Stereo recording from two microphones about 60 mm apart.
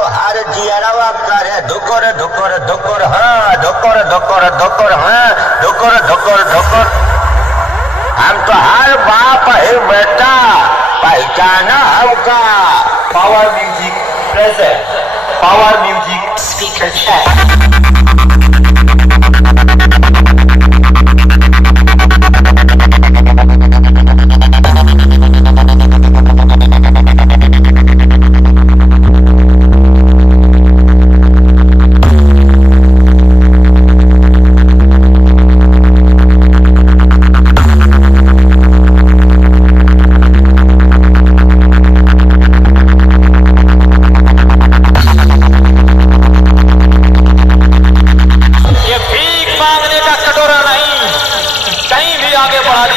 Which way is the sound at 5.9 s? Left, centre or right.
Centre.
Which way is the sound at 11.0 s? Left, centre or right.
Centre.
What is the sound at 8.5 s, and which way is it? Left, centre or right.
A man's voice, centre.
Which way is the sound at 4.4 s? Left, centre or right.
Centre.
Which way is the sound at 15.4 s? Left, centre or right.
Centre.